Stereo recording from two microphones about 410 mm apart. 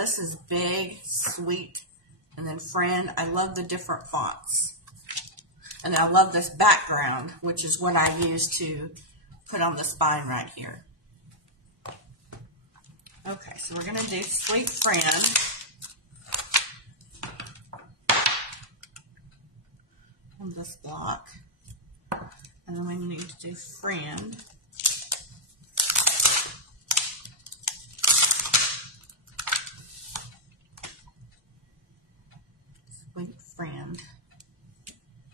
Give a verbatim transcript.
This is big, sweet, and then Friend. I love the different fonts. And I love this background, which is what I use to put on the spine right here. Okay, so we're going to do Sweet Friend. On this block. And then we need to do Friend. Sweet Friend.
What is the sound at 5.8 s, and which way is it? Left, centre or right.
Speech, right.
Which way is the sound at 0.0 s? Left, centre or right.
Right.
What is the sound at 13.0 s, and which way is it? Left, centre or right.
Speech, right.